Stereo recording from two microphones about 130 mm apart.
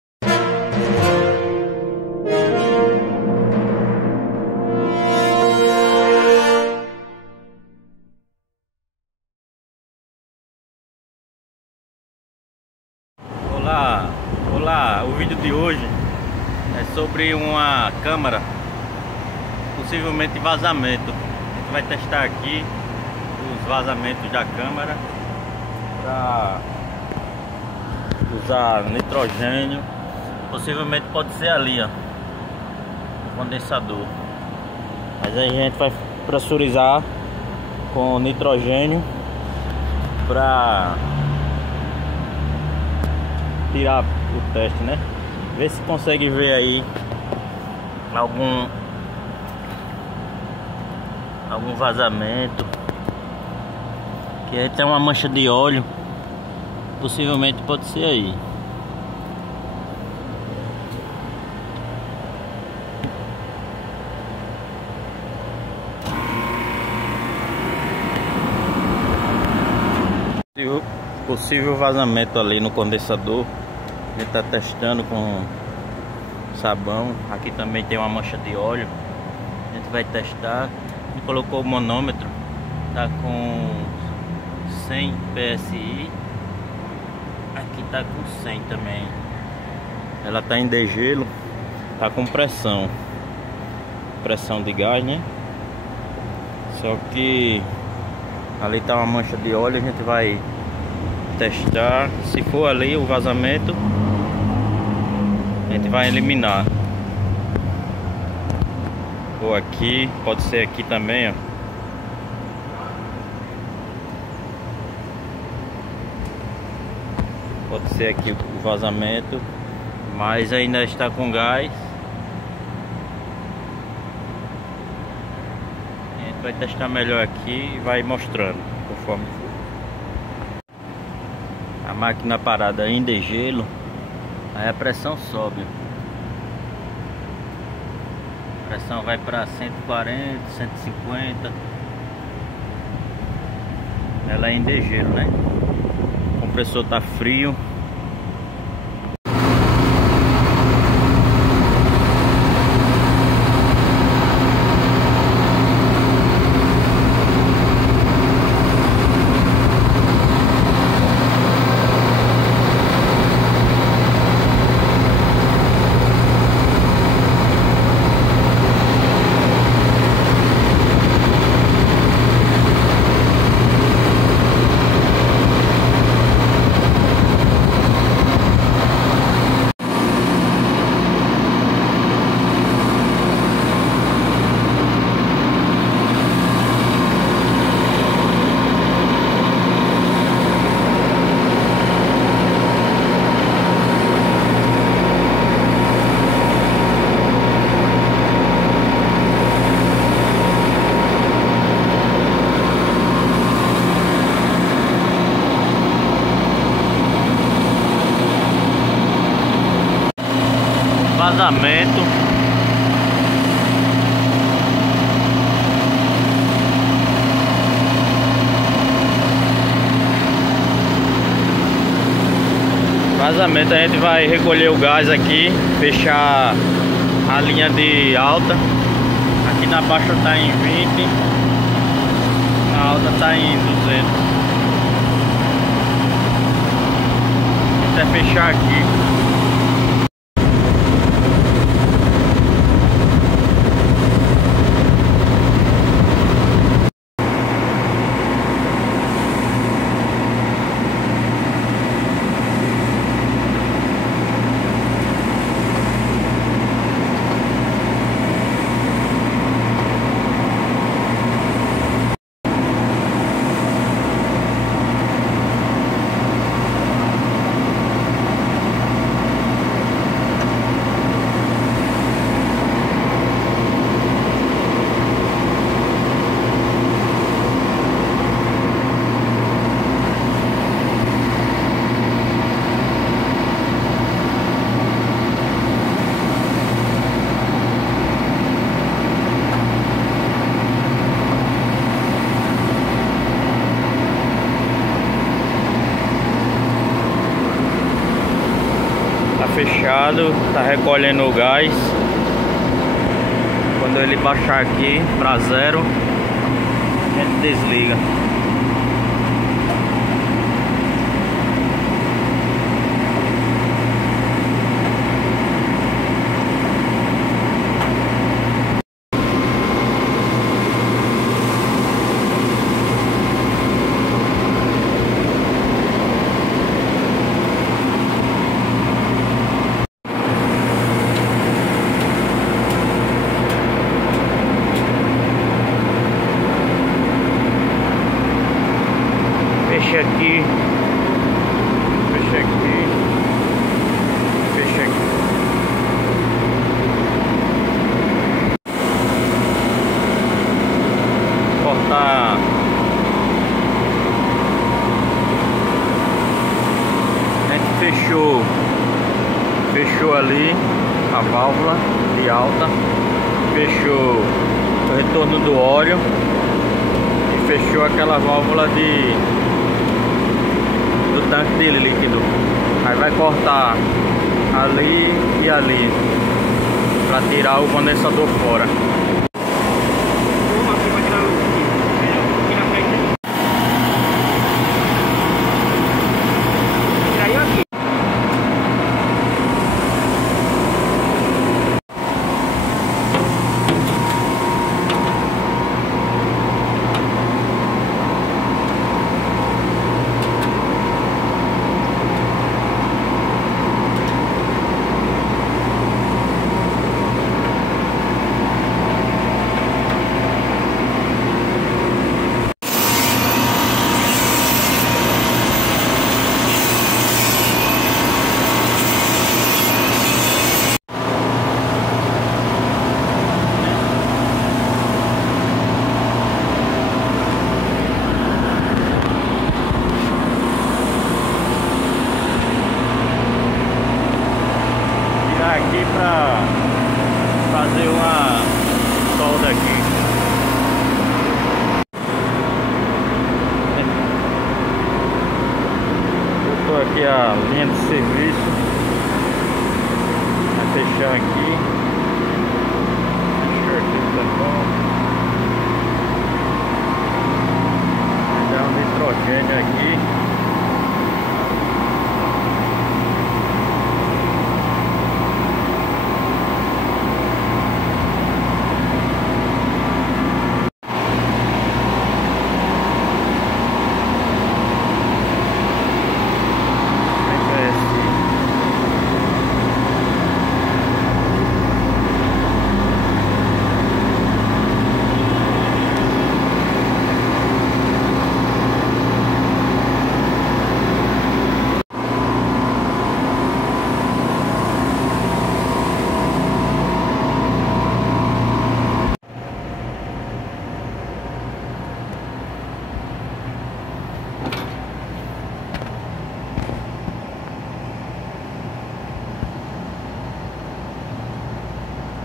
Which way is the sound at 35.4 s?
35° left (ahead or behind).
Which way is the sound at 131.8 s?
25° right (ahead or behind).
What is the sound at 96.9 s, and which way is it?
Speech, 55° right (ahead or behind).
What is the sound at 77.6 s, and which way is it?
Speech, 15° right (ahead or behind).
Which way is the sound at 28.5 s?
30° left (ahead or behind).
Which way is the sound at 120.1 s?
10° right (ahead or behind).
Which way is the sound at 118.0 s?
25° right (ahead or behind).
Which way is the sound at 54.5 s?
30° left (ahead or behind).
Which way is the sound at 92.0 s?
50° right (ahead or behind).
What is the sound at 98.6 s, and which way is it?
Speech, 30° right (ahead or behind).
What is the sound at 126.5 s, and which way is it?
Speech, 5° right (ahead or behind).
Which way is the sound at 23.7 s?
5° left (ahead or behind).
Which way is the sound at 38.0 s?
45° left (ahead or behind).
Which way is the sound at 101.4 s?
10° right (ahead or behind).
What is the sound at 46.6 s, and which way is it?
Vehicle, 35° left (ahead or behind).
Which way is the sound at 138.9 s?
10° right (ahead or behind).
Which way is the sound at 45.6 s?
50° left (ahead or behind).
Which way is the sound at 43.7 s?
75° left (ahead or behind).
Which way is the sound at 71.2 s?
20° right (ahead or behind).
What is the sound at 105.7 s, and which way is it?
Speech, 10° right (ahead or behind).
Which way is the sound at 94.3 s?
50° right (ahead or behind).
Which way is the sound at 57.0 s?
55° left (ahead or behind).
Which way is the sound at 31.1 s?
15° left (ahead or behind).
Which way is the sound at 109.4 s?
10° right (ahead or behind).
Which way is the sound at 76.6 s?
25° right (ahead or behind).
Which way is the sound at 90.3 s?
20° right (ahead or behind).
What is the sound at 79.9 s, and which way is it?
Speech, 15° right (ahead or behind).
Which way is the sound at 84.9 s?
Centre (ahead or behind).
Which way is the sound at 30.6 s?
Centre (ahead or behind).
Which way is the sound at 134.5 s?
25° right (ahead or behind).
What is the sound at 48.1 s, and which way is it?
Speech, 10° left (ahead or behind).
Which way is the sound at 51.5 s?
15° left (ahead or behind).